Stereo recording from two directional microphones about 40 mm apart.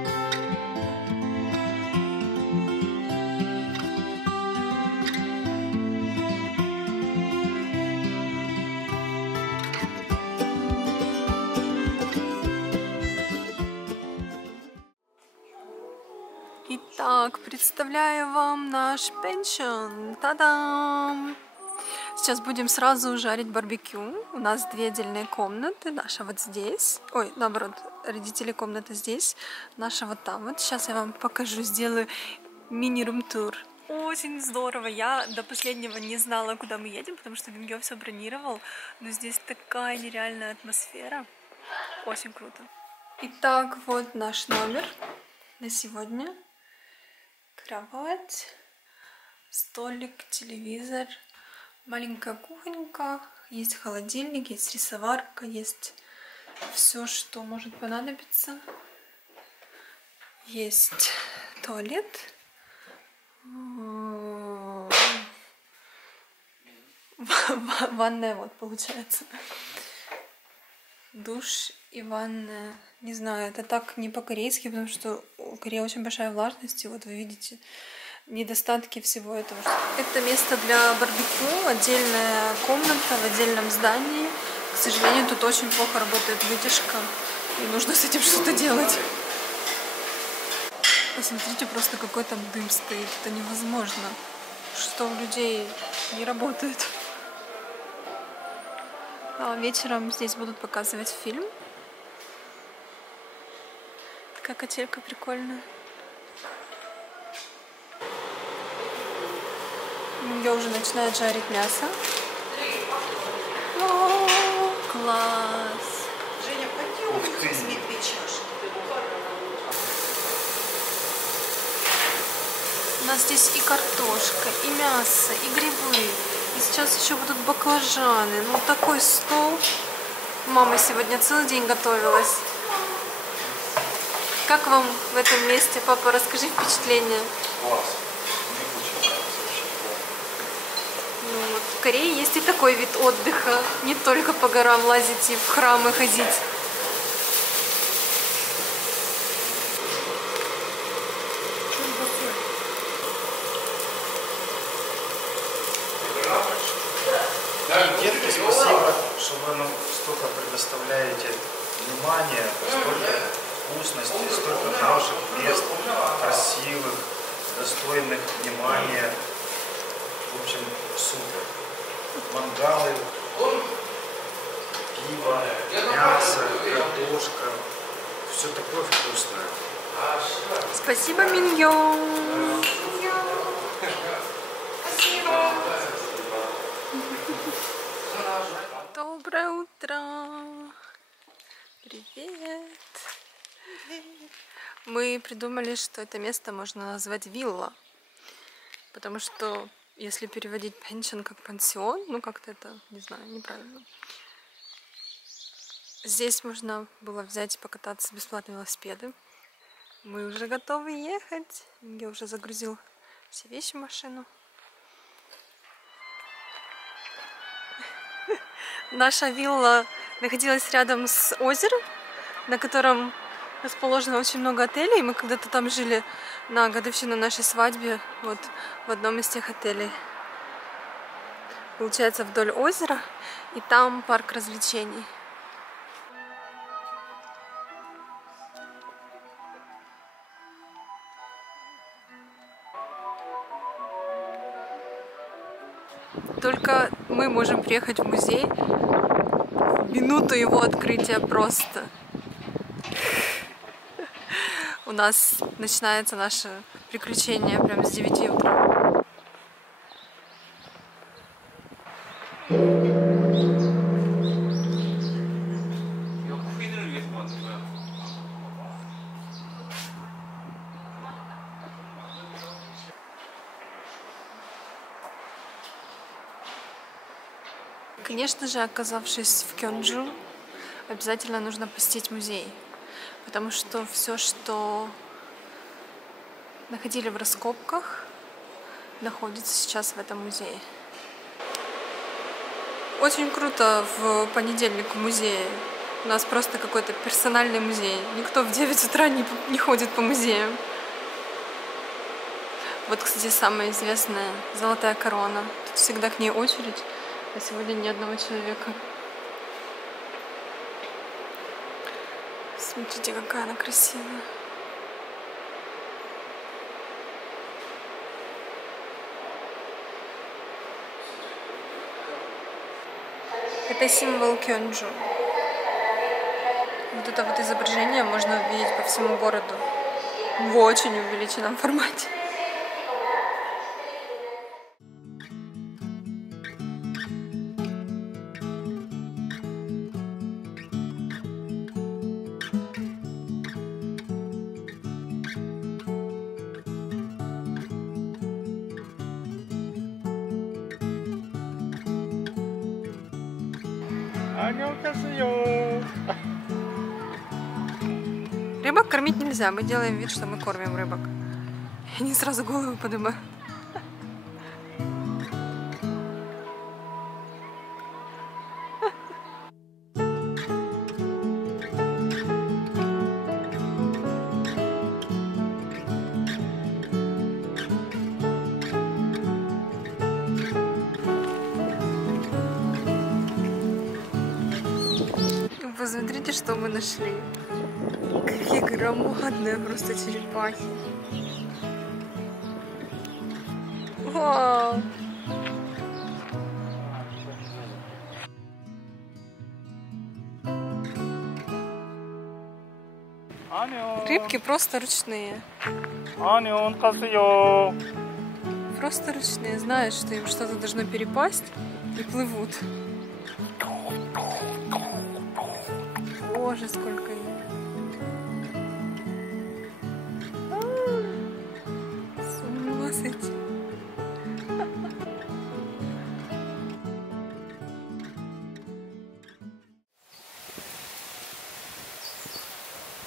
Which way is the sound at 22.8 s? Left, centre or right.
Centre.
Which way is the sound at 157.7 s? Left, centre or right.
Centre.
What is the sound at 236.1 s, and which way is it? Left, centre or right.
Music, right.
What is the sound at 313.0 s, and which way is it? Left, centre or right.
A woman's voice, centre.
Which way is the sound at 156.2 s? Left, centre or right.
Centre.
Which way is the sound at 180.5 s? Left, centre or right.
Centre.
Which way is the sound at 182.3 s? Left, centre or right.
Centre.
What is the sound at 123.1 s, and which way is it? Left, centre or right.
Stir, centre.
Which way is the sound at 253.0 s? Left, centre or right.
Centre.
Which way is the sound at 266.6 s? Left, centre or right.
Centre.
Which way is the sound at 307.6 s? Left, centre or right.
Centre.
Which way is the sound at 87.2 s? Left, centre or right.
Centre.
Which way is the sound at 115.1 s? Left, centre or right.
Centre.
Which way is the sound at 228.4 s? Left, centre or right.
Centre.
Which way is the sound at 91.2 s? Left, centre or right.
Centre.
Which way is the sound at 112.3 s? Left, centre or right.
Centre.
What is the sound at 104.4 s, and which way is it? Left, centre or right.
Speech, centre.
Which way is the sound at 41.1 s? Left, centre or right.
Centre.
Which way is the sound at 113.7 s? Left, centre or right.
Centre.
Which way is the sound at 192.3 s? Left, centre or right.
Centre.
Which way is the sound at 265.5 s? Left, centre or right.
Right.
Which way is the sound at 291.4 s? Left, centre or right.
Centre.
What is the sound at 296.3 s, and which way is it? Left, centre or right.
A woman's voice, centre.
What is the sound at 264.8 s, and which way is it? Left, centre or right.
Gong, right.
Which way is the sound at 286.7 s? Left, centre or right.
Centre.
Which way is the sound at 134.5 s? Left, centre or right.
Centre.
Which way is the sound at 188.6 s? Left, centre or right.
Centre.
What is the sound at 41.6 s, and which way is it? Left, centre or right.
A woman's voice, centre.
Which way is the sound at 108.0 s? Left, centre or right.
Centre.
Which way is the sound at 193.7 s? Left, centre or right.
Centre.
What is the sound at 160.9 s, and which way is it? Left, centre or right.
A man's voice, centre.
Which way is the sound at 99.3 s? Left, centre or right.
Centre.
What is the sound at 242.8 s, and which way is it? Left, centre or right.
Music, centre.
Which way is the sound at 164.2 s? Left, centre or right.
Centre.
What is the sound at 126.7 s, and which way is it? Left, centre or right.
Stir, centre.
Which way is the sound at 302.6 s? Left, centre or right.
Centre.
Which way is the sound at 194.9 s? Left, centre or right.
Centre.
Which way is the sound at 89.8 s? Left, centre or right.
Centre.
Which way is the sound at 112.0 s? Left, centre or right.
Centre.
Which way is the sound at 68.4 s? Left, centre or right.
Centre.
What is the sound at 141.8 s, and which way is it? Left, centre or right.
Speech, centre.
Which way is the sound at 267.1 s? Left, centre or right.
Centre.